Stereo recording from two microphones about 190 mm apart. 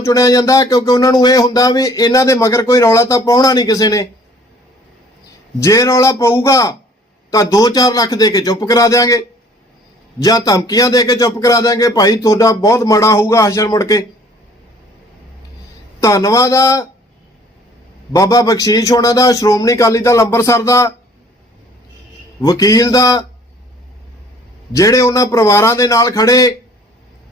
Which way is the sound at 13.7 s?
20° left (ahead or behind).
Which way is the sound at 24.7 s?
20° left (ahead or behind).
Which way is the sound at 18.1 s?
15° left (ahead or behind).